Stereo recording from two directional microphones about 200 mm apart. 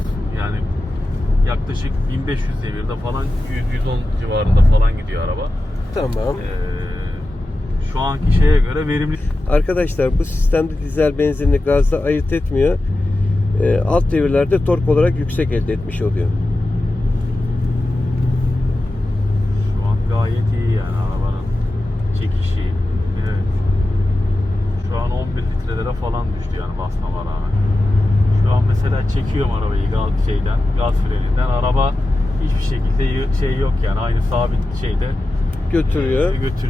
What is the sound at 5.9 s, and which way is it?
Speech, 20° left (ahead or behind).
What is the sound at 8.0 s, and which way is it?
Speech, 15° right (ahead or behind).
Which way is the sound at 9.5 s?
10° left (ahead or behind).